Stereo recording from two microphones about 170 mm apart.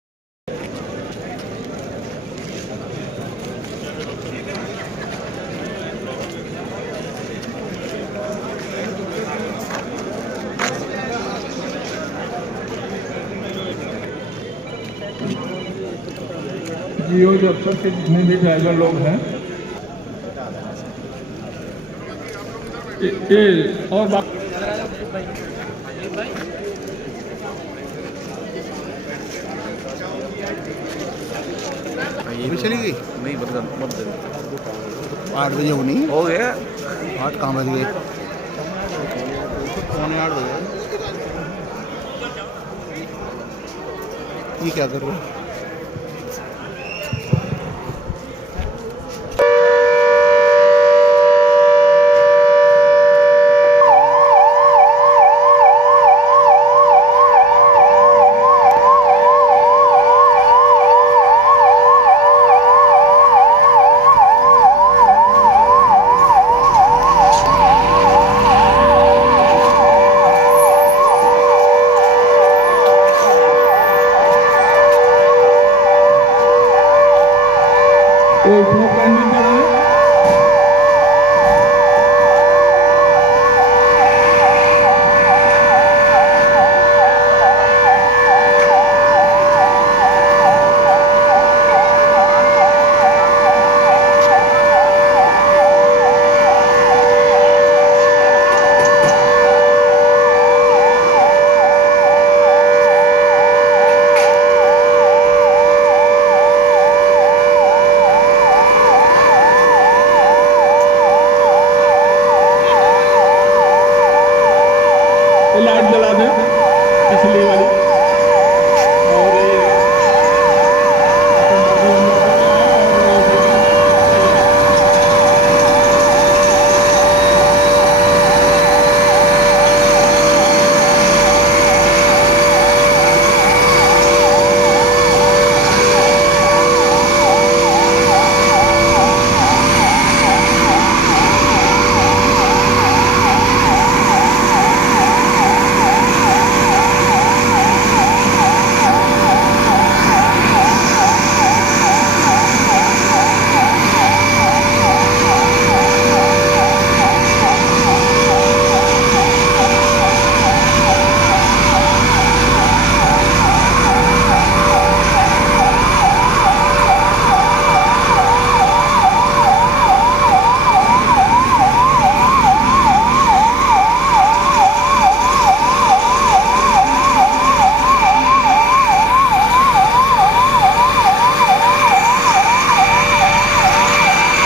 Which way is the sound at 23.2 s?
Centre (ahead or behind).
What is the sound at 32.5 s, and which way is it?
A man's voice, 65° left (ahead or behind).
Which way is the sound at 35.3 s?
40° left (ahead or behind).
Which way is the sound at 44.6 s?
50° left (ahead or behind).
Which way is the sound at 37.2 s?
40° left (ahead or behind).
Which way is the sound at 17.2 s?
50° right (ahead or behind).